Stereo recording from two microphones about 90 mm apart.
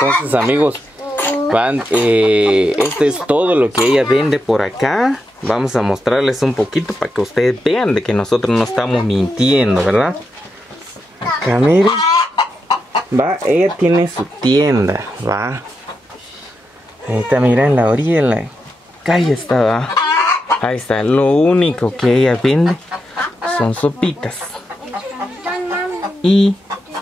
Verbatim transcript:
Entonces, amigos, van, eh, este es todo lo que ella vende por acá. Vamos a mostrarles un poquito para que ustedes vean de que nosotros no estamos mintiendo, ¿verdad? Acá, miren. Va, ella tiene su tienda, va. Ahí está, mira, en la orilla, en la calle está, va. Ahí está, lo único que ella vende son sopitas. Y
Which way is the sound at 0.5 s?
20° right (ahead or behind).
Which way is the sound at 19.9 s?
30° left (ahead or behind).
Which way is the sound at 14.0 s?
50° right (ahead or behind).